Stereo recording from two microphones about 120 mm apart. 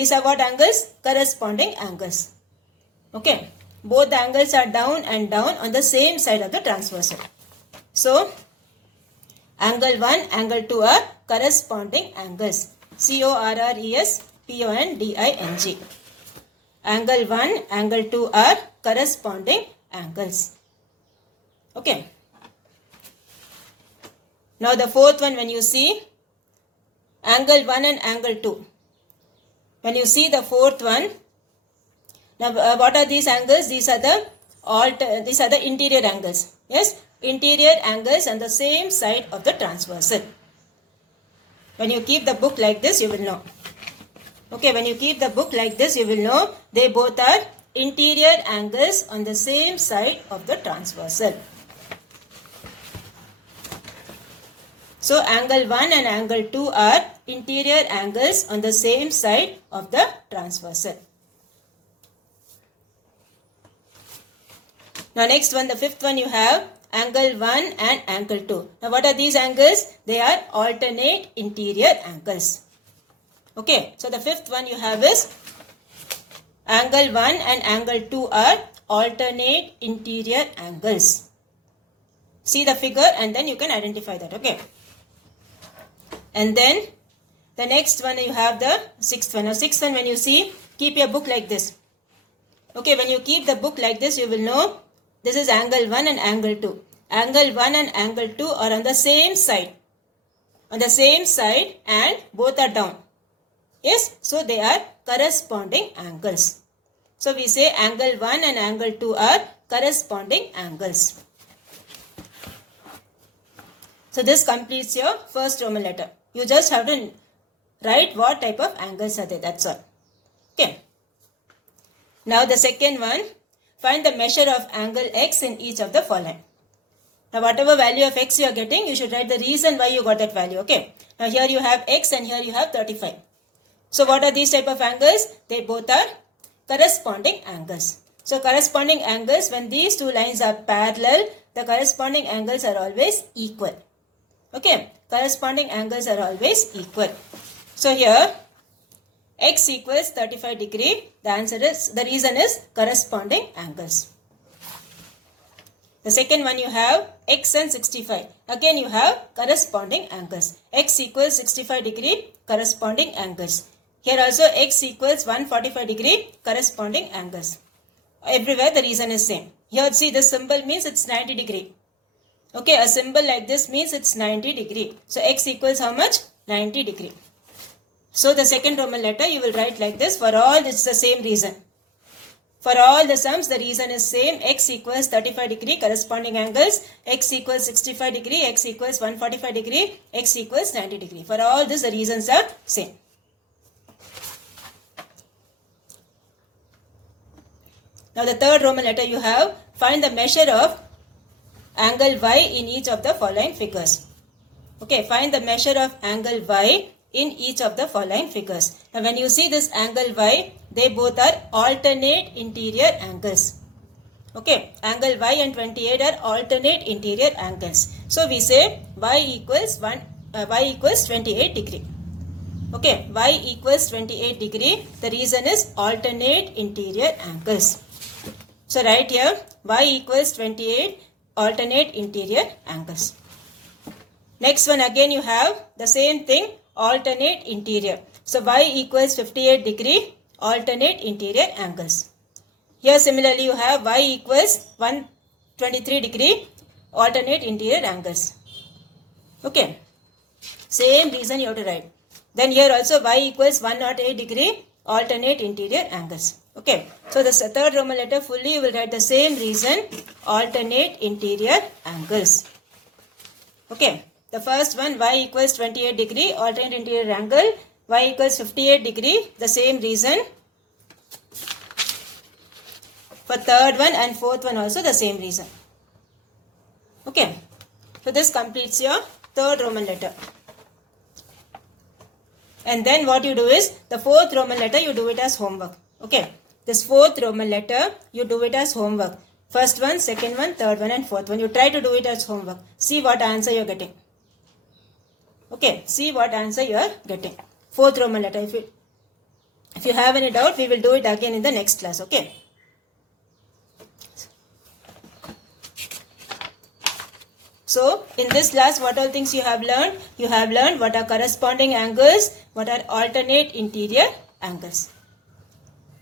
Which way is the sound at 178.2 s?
30° left (ahead or behind).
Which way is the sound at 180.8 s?
30° left (ahead or behind).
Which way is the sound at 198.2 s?
35° left (ahead or behind).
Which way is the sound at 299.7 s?
20° left (ahead or behind).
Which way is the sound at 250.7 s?
25° left (ahead or behind).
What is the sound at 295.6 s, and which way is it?
A woman's voice, 25° left (ahead or behind).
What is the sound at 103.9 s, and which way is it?
A woman's voice, 30° left (ahead or behind).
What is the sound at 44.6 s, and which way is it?
A woman's voice, 25° left (ahead or behind).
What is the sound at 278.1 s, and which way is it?
A woman's voice, 30° left (ahead or behind).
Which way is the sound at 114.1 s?
25° left (ahead or behind).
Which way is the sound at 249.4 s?
25° left (ahead or behind).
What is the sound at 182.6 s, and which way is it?
A woman's voice, 30° left (ahead or behind).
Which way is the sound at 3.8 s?
25° left (ahead or behind).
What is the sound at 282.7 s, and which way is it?
A woman's voice, 30° left (ahead or behind).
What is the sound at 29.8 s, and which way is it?
A woman's voice, 30° left (ahead or behind).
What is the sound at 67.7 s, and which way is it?
A woman's voice, 30° left (ahead or behind).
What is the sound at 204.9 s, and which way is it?
A woman's voice, 35° left (ahead or behind).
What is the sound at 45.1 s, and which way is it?
A woman's voice, 20° left (ahead or behind).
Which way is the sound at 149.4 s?
30° left (ahead or behind).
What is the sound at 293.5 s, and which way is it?
A woman's voice, 30° left (ahead or behind).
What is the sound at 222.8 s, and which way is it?
A woman's voice, 30° left (ahead or behind).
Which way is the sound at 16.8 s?
25° left (ahead or behind).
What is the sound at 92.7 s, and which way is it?
A woman's voice, 25° left (ahead or behind).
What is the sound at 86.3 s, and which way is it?
A woman's voice, 30° left (ahead or behind).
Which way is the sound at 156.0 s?
35° left (ahead or behind).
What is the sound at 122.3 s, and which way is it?
A woman's voice, 25° left (ahead or behind).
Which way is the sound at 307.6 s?
25° left (ahead or behind).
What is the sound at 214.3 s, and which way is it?
A woman's voice, 35° left (ahead or behind).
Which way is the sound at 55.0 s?
30° left (ahead or behind).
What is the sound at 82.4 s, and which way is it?
A woman's voice, 30° left (ahead or behind).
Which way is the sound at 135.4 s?
35° left (ahead or behind).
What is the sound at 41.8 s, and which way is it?
A woman's voice, 30° left (ahead or behind).